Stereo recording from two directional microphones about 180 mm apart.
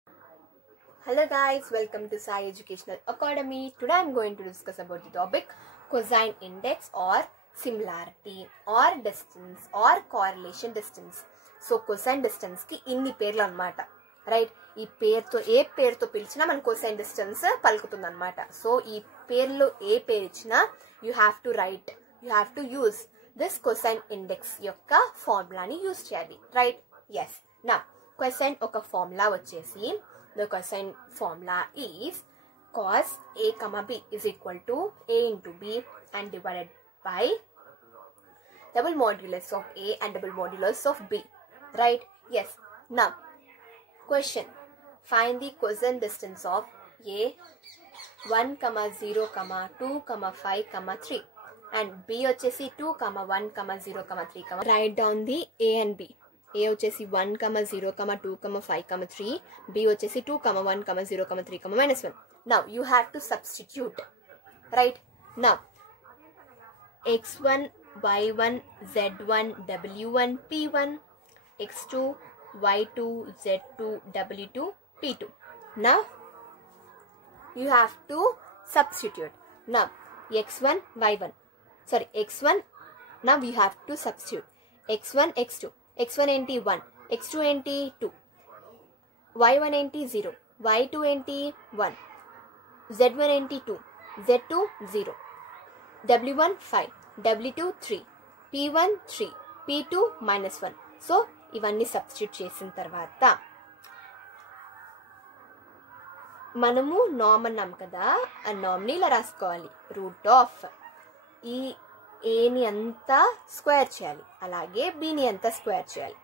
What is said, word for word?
Hello guys, welcome to Sai Educational Academy. Today I am going to discuss about the topic cosine index or similarity or distance or correlation distance. So cosine distance ki inni perlu annamata, right? ఈ పేరుతో ఏ పేరుతో పిలిచినా మన cosine distance పలుకుతుంది అన్నమాట. So ఈ పేర్లో ఏ పేరు ఇచ్చినా you have to write, you have to use this cosine index యొక్క ఫార్ములాని యూస్ చేయాలి, right? Yes. Now cosine ఒక ఫార్ములా వచ్చేసి the cosine formula is cos a comma b is equal to a into b and divided by double modulus of a and double modulus of b, right? Yes. Now question, find the cosine distance of a one comma zero comma two comma five comma three and b వచ్చేసి two comma one comma zero comma three comma. Write down the a and b. A వచ్చేసి one comma zero comma two comma five comma three, b వచ్చేసి two comma one comma zero comma three comma minus one. Now you have to substitute, right? Now x one y one z one w one p one, x two y two z two w two p two. Now you have to substitute. Now x one y one, sorry x one, now we have to substitute x one x two. x one ఏంటి one, x two ఏంటి two, y one ఏంటి zero, y two ఏంటి one, z one ఏంటి two, z two zero, w one five, w two three, p one three, p two minus one. So ఇవన్నీ substitute చేసిన తర్వాత మనము norm అన్నాం కదా, ఆ నార్మ్ని ఇలా రాసుకోవాలి. రూట్ ఆఫ్ ఈ ఏని అంతా స్క్వేర్ చేయాలి, అలాగే బిని అంతా స్క్వేర్ చేయాలి.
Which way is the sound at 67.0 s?
75° left (ahead or behind).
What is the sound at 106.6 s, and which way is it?
Speech, 25° left (ahead or behind).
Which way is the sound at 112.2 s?
20° left (ahead or behind).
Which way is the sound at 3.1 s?
30° left (ahead or behind).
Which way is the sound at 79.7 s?
25° left (ahead or behind).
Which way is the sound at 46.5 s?
25° left (ahead or behind).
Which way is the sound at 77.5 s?
20° left (ahead or behind).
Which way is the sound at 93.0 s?
20° left (ahead or behind).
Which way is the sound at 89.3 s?
25° left (ahead or behind).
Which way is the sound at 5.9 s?
30° left (ahead or behind).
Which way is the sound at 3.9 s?
15° left (ahead or behind).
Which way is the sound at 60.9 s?
55° left (ahead or behind).